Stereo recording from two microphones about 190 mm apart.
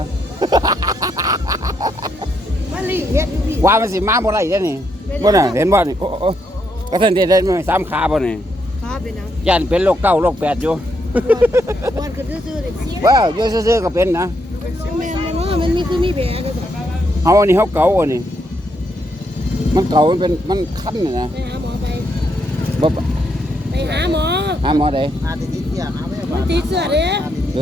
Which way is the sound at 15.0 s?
35° right (ahead or behind).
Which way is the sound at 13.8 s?
15° right (ahead or behind).